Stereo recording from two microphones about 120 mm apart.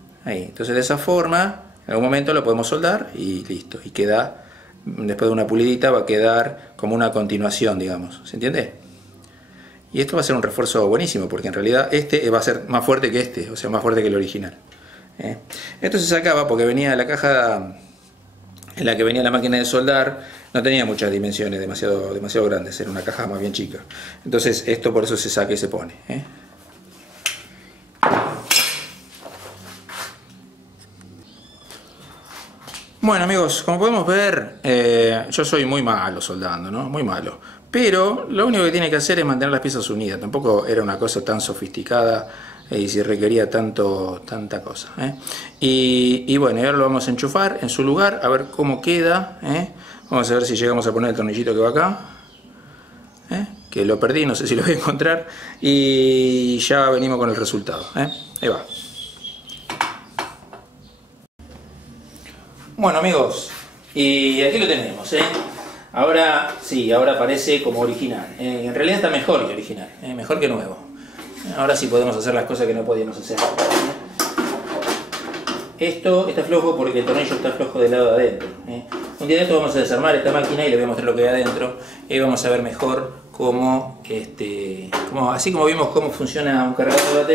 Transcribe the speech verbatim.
Ahí. Entonces de esa forma, en algún momento lo podemos soldar y listo. Y queda, después de una pulidita, va a quedar como una continuación, digamos. ¿Se entiende? Y esto va a ser un refuerzo buenísimo, porque en realidad este va a ser más fuerte que este, o sea, más fuerte que el original. ¿Eh? Esto se sacaba porque venía la caja en la que venía la máquina de soldar, no tenía muchas dimensiones, demasiado, demasiado grandes, era una caja más bien chica. Entonces esto por eso se saca y se pone. ¿Eh? Bueno amigos, como podemos ver, eh, yo soy muy malo soldando, ¿no? Muy malo. Pero lo único que tiene que hacer es mantener las piezas unidas. Tampoco era una cosa tan sofisticada eh, y si requería tanto, tanta cosa. ¿eh? Y, y bueno, ahora lo vamos a enchufar en su lugar, a ver cómo queda. ¿eh? Vamos a ver si llegamos a poner el tornillito que va acá. ¿eh? Que lo perdí, no sé si lo voy a encontrar. Y ya venimos con el resultado. ¿eh? Ahí va. Bueno amigos, y aquí lo tenemos, ¿eh? Ahora sí, ahora parece como original. Eh, en realidad está mejor que original, eh, mejor que nuevo. Ahora sí podemos hacer las cosas que no podíamos hacer. Esto está flojo porque el tornillo está flojo del lado de adentro. Eh. Un día de esto vamos a desarmar esta máquina y le voy a mostrar lo que hay adentro. Y vamos a ver mejor cómo, este, cómo así como vimos cómo funciona un cargador de batería.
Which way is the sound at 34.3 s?
25° right (ahead or behind).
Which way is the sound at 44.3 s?
20° right (ahead or behind).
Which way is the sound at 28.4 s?
5° right (ahead or behind).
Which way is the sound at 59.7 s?
5° right (ahead or behind).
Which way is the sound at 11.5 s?
5° right (ahead or behind).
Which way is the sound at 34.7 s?
10° right (ahead or behind).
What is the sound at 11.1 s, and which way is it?
Speech, 20° right (ahead or behind).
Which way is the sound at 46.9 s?
5° right (ahead or behind).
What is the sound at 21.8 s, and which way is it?
Speech, 15° right (ahead or behind).